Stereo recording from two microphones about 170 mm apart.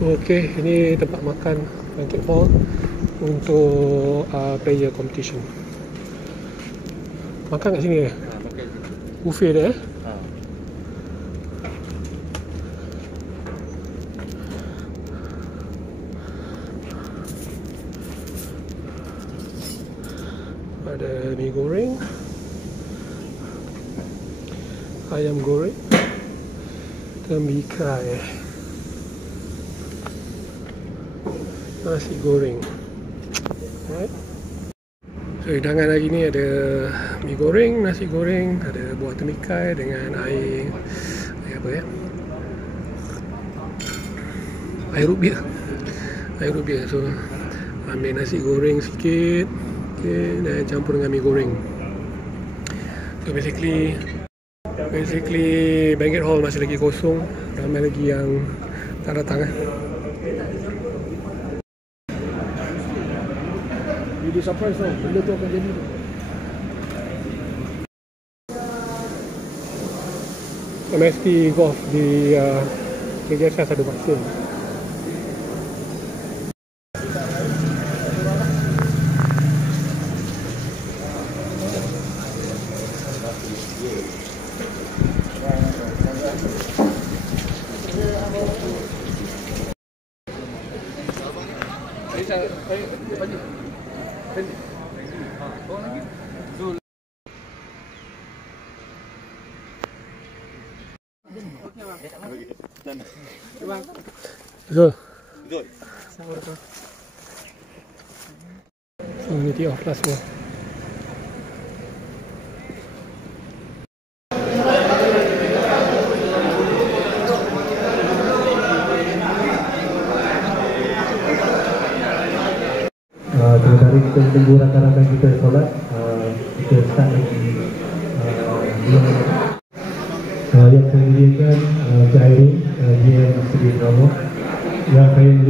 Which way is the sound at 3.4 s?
5° right (ahead or behind).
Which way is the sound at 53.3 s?
5° left (ahead or behind).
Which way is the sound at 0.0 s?
5° right (ahead or behind).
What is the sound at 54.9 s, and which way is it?
Speech, 5° left (ahead or behind).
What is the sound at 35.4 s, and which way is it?
Speech, 5° left (ahead or behind).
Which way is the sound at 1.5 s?
20° right (ahead or behind).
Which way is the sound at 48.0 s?
5° left (ahead or behind).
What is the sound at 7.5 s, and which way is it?
Speech, centre (ahead or behind).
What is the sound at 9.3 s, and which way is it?
Speech, centre (ahead or behind).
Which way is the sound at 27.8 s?
5° left (ahead or behind).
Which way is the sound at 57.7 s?
30° left (ahead or behind).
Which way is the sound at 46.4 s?
5° left (ahead or behind).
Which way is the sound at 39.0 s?
20° left (ahead or behind).